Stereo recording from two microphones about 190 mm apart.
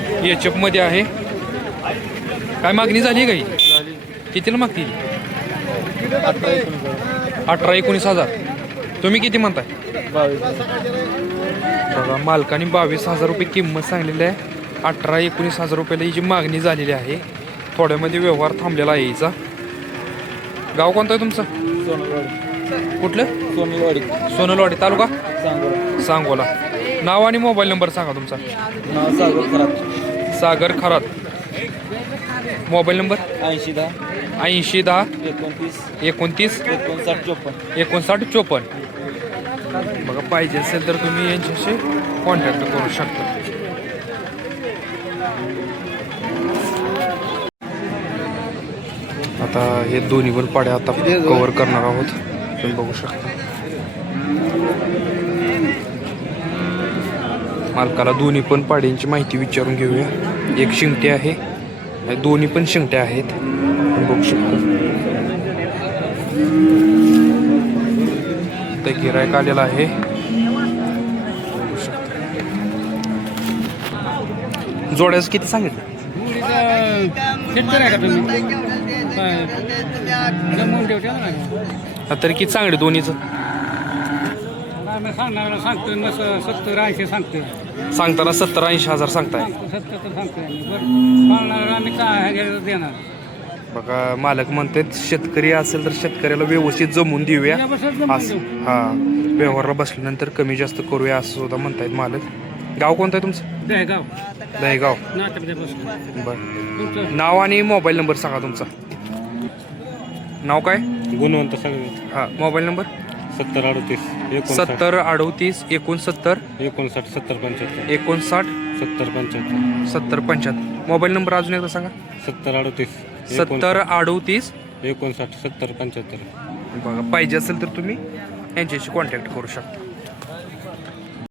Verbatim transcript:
H F मध्ये आहे. काय मागणी झाली काही? कितीला मागती? अठरा एकोणीस हजार. तुम्ही किती म्हणताय? बघा मालकाने बावीस हजार रुपये किंमत सांगलेली आहे. अठरा एकोणीस हजार रुपयाला हिची मागणी झालेली आहे. थोड्यामध्ये व्यवहार थांबलेला आहे हिचा. गाव कोणतं आहे तुमचं? कुठलं? सोनलवाडी. सोनलवाडी तालुका सांगोला. सांगोला. नाव आणि मोबाईल नंबर सांगा तुमचा. नाव सागर खरात. सागर खरात. मोबाईल नंबर ऐंशी दहा ऐंशी दहा एकोणतीस एकोणतीस एकोणसाठ चोपन्न एकोणसाठ चोपन्न. बघा पाहिजे असेल तर तुम्ही यांच्याशी कॉन्टॅक्ट करू शकता. आता हे दोन्ही पण पाड्या आता कव्हर करणार आहोत. तुम्ही बघू शकता मालकाला दोन्ही पण पाड्यांची माहिती विचारून घेऊया. एक शिंगटे आहे, दोन्ही पण शिंगटे आहेत. तुम्ही बघू शकता ते गिरायक आलेला आहे. बघू शकता जोड्याच किती सांगितलं? तरी किती सांगले दोन्हीचं? सत्तर ऐंशी सांगतोय. सांगताना सत्तर ऐंशी हजार सांगताय. बघा मालक म्हणतात शेतकरी असेल तर शेतकऱ्याला व्यवस्थित जमून देऊया. हा व्यवहारला बसल्यानंतर कमी जास्त करूया असं सुद्धा म्हणतायत मालक. गाव कोणतं आहे तुमचं? दहेगाव. दहेगाव. बरं. नाव आणि मोबाईल नंबर सांगा तुमचा. नाव काय? गुणवंत सगळे. हा मोबाईल नंबर सत्तर अडतीस सत्तर अडतीस एकोणसत्तर एकोणसाठ सत्तर पंच्याहत्तर एकोणसाठ सत्तर पंच्याहत्तर सत्तर पंच्याहत्तर. मोबाईल नंबर अजून एकदा सांगा. सत्तर अडतीस सत्तर अडतीस एकोणसाठ सत्तर पंच्याहत्तर. बघा पाहिजे असेल तर तुम्ही यांच्याशी कॉन्टॅक्ट करू शकता.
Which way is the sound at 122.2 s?
60° left (ahead or behind).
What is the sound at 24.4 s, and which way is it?
A man's voice, 5° left (ahead or behind).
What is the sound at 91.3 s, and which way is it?
Speech, 55° left (ahead or behind).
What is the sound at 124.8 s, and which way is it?
Speech, 60° left (ahead or behind).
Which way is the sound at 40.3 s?
10° right (ahead or behind).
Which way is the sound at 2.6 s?
Centre (ahead or behind).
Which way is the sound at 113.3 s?
55° left (ahead or behind).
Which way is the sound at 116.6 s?
60° left (ahead or behind).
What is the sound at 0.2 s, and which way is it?
A man's voice, 5° right (ahead or behind).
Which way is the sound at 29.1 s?
15° right (ahead or behind).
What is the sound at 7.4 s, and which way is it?
A man's voice, centre (ahead or behind).